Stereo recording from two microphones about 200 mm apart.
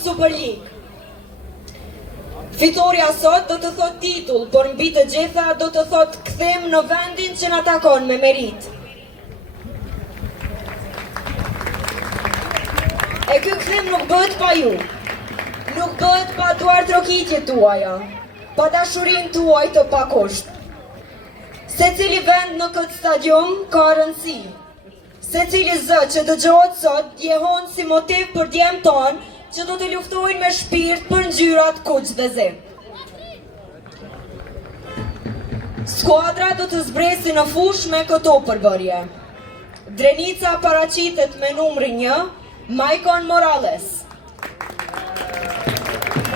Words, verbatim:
Super League. Fitoria sot do të thot titull, por mbi të gjitha do të thot kthem në vendin që na takon me merit. E ky kthem nuk bëhet pa ju. Nuk bëhet pa duar trokitjet tuaja, pa dashurin tuaj të pakusht. Se cili vend në këtë stadium ka rëndësi. Se cili zë që dëgjohet sot jehon si motiv për djemë tonë që do të luftojnë me shpirt për ngjyrat kuq dhe zem. Skuadra do të zbresi në fush me këto përbërje. Drenica paraqitet me numri një, Maicon Morales.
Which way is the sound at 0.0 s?
30° right (ahead or behind).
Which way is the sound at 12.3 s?
25° right (ahead or behind).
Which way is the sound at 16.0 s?
25° right (ahead or behind).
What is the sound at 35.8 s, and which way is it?
A woman's voice, 25° right (ahead or behind).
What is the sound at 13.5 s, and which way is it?
A woman's voice, 25° right (ahead or behind).